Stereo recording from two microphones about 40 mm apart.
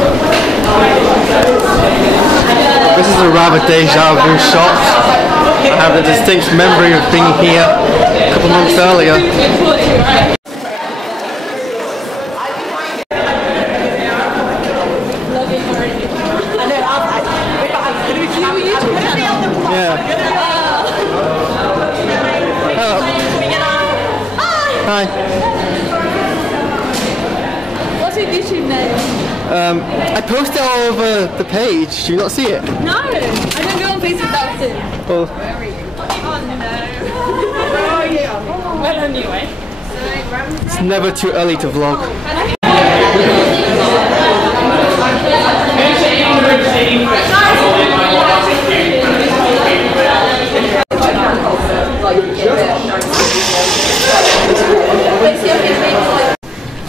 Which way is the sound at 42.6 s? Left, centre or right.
Centre.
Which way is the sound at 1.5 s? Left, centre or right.
Right.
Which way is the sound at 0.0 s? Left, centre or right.
Centre.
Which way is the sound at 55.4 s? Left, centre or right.
Right.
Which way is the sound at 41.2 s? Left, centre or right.
Right.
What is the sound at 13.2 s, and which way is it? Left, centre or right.
Chatter, centre.